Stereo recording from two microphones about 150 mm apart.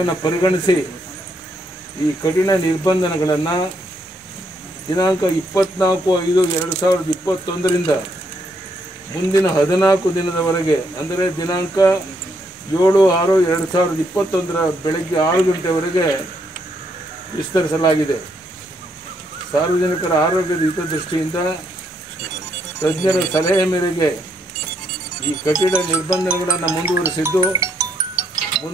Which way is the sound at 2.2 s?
25° left (ahead or behind).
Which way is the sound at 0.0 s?
30° left (ahead or behind).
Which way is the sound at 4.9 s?
25° left (ahead or behind).